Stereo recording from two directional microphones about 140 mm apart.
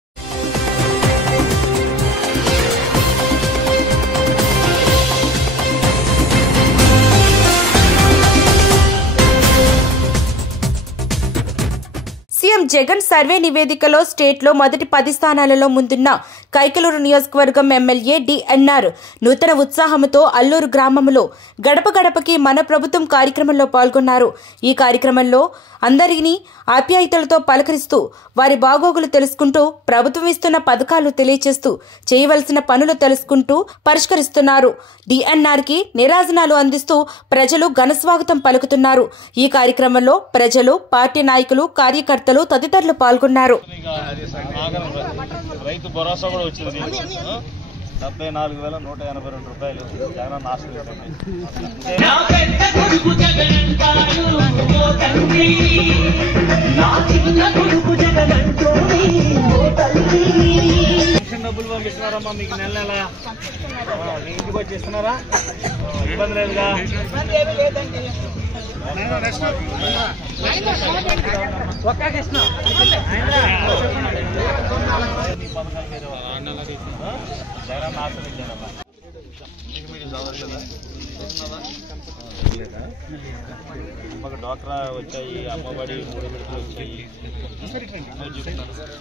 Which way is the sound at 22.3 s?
30° left (ahead or behind).